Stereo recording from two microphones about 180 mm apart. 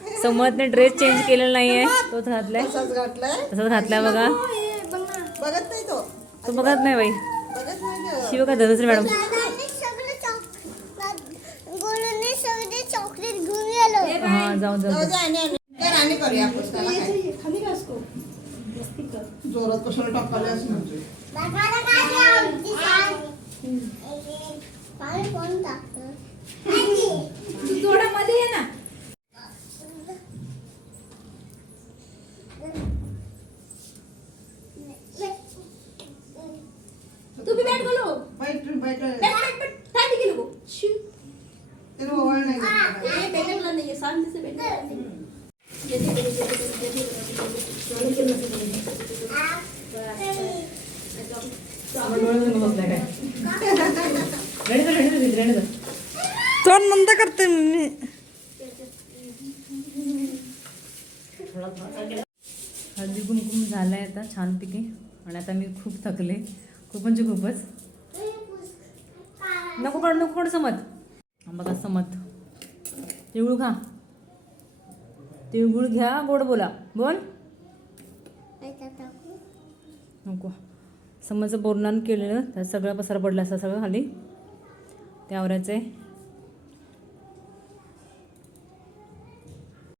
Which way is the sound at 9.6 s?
15° left (ahead or behind).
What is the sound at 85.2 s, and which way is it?
Speech, centre (ahead or behind).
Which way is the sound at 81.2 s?
10° right (ahead or behind).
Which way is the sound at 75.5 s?
20° right (ahead or behind).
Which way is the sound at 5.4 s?
5° left (ahead or behind).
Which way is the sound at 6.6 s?
10° right (ahead or behind).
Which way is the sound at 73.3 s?
10° right (ahead or behind).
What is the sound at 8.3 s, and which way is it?
Speech, 5° right (ahead or behind).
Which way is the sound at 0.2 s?
Centre (ahead or behind).